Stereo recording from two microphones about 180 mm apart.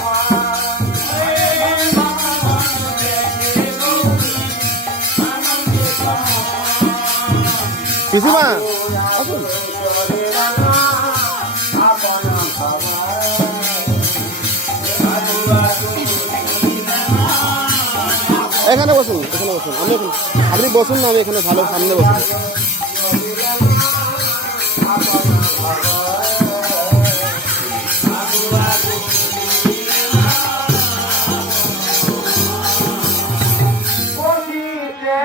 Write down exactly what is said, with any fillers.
পিসিমা আসুন। এখানে বসুন, এখানে বসুন, আমি আপনি বসুন না, আমি এখানে ভালো সামনে বসুন।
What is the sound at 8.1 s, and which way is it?
Speech, 20° right (ahead or behind).